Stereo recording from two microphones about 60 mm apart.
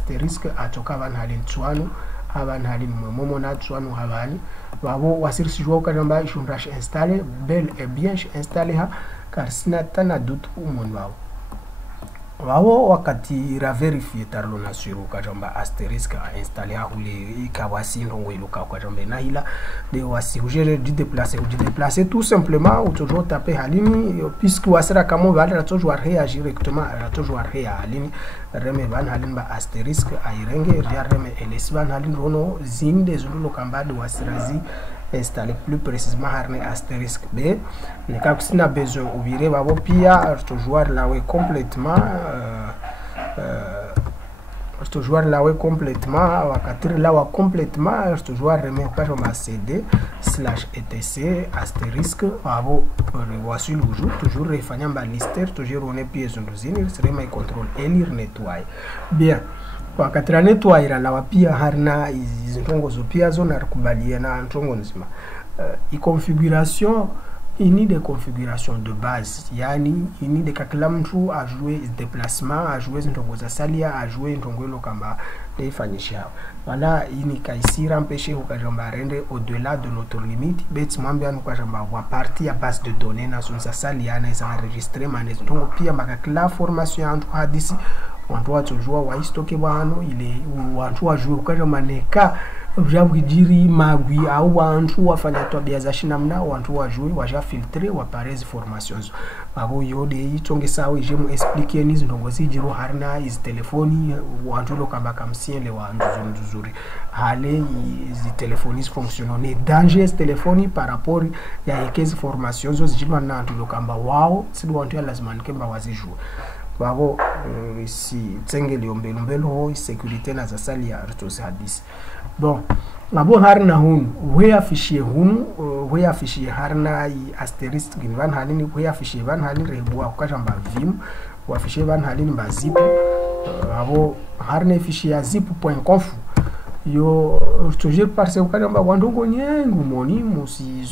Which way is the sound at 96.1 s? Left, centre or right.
Centre.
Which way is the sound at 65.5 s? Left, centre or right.
Centre.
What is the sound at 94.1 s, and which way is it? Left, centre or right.
Speech, right.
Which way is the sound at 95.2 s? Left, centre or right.
Centre.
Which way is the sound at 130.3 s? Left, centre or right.
Centre.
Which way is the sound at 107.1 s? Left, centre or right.
Centre.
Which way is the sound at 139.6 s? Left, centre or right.
Centre.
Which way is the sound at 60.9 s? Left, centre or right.
Centre.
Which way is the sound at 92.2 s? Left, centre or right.
Centre.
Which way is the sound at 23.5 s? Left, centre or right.
Centre.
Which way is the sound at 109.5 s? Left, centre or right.
Centre.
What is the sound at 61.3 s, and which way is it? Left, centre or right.
Speech, centre.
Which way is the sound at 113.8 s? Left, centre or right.
Right.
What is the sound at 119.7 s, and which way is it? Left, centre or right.
Speech, centre.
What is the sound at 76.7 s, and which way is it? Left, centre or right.
Speech, right.